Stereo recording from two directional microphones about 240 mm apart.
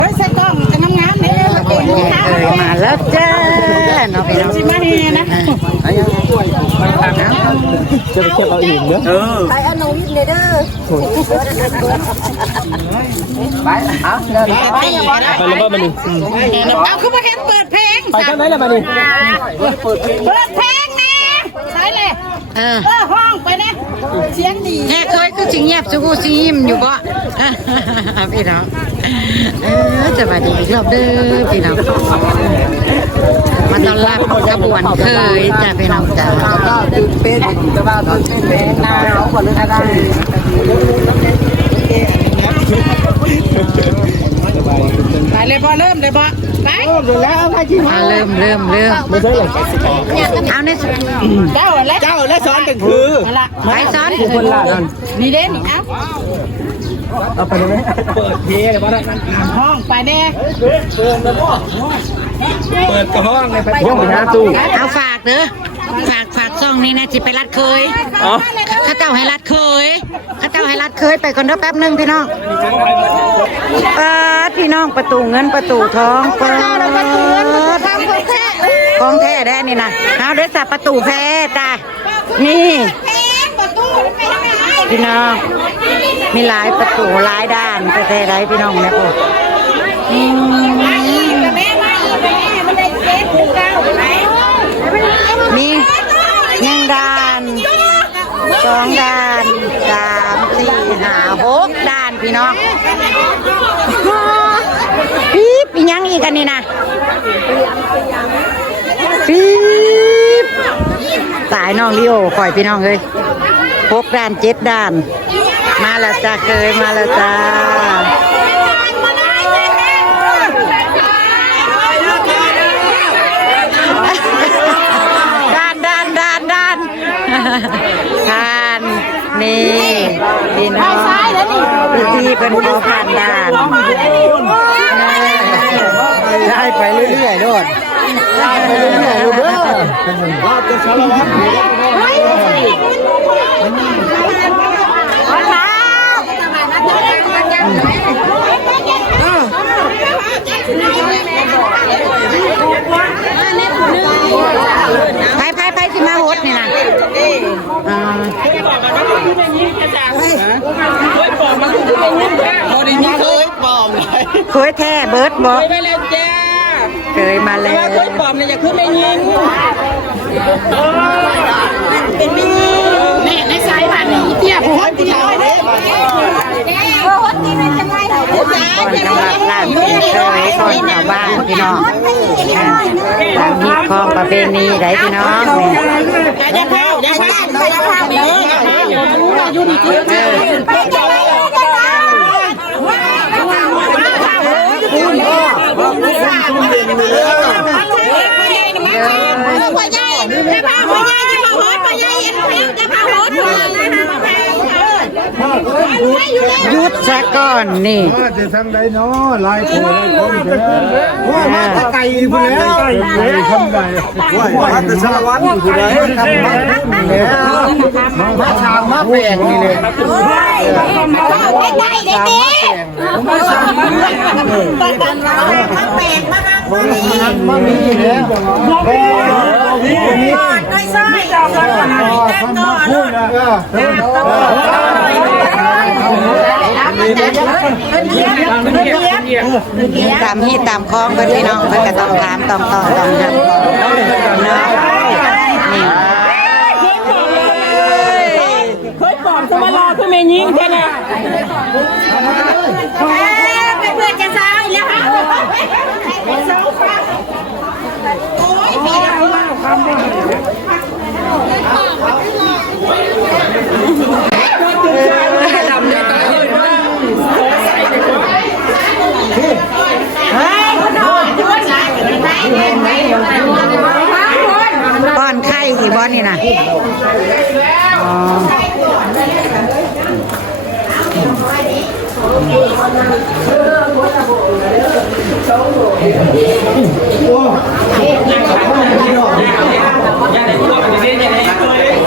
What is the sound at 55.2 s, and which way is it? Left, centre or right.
Speech, right.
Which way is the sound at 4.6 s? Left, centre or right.
Right.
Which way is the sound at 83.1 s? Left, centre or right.
Left.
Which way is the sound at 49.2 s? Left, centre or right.
Left.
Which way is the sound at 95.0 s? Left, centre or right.
Left.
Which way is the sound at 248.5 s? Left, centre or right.
Left.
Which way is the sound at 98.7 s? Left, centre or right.
Centre.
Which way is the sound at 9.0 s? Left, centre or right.
Centre.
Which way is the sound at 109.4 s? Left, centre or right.
Centre.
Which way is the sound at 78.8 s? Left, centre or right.
Centre.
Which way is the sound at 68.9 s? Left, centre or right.
Centre.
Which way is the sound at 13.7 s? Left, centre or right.
Centre.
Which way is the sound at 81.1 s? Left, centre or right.
Centre.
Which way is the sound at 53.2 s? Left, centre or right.
Right.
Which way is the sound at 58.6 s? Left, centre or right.
Left.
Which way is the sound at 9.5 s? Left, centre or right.
Centre.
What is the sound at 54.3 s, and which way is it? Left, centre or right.
Speech, centre.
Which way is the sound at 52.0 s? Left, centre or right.
Left.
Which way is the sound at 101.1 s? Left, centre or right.
Centre.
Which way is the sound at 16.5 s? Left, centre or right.
Right.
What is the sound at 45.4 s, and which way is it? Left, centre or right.
Speech, right.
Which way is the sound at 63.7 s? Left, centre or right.
Centre.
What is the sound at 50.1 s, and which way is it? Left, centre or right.
Speech, centre.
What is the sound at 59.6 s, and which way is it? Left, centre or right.
Speech, right.